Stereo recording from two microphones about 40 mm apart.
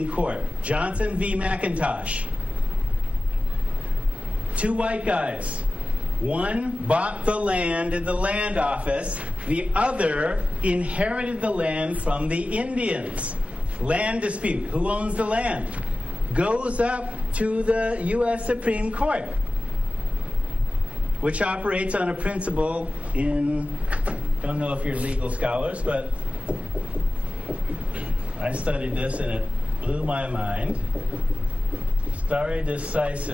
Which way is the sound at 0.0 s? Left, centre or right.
Right.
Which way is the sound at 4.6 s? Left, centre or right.
Right.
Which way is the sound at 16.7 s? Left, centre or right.
Right.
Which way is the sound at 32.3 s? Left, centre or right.
Right.